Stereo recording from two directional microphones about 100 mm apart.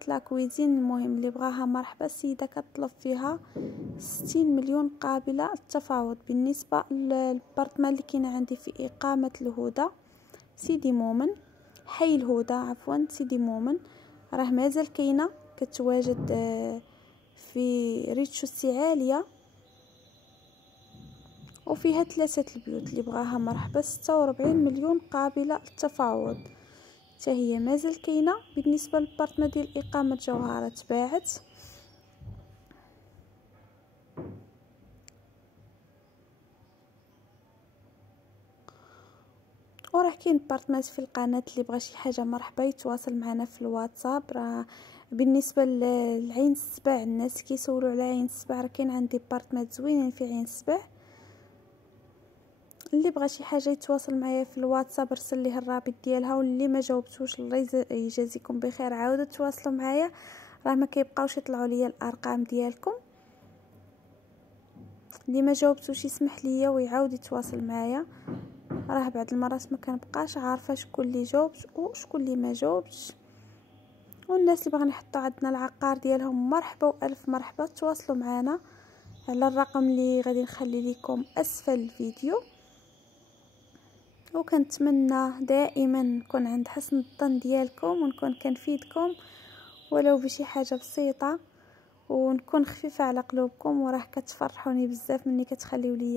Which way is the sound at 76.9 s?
35° left (ahead or behind).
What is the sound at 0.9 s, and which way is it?
A woman's voice, 45° left (ahead or behind).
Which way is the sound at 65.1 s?
30° left (ahead or behind).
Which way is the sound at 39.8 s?
45° left (ahead or behind).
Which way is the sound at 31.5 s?
25° left (ahead or behind).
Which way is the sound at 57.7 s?
35° left (ahead or behind).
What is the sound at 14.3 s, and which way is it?
A woman's voice, 45° left (ahead or behind).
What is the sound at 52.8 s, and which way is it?
Speech, 45° left (ahead or behind).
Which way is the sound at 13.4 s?
30° left (ahead or behind).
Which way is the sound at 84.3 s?
35° left (ahead or behind).